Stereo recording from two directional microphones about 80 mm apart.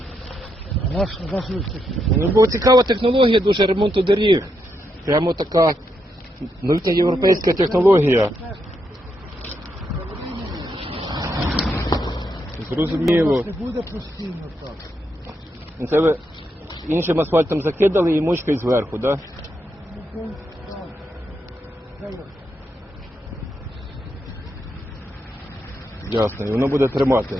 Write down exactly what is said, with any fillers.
Наш, наш ну, бо цікава технологія дуже ремонту доріг. Прямо така новітня європейська технологія. Зрозуміло. Це буде постійно так. Це ви іншим асфальтом закидали і мочкою зверху, так? Да? Ясно, і воно буде тримати.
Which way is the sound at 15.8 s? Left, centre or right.
Right.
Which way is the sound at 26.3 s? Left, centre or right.
Right.